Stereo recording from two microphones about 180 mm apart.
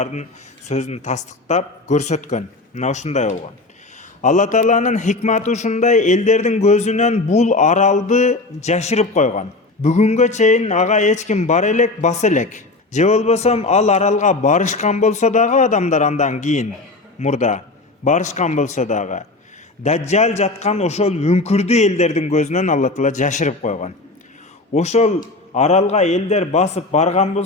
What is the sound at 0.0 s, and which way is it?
A man's voice, 40° left (ahead or behind).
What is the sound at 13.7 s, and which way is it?
A man's voice, 40° left (ahead or behind).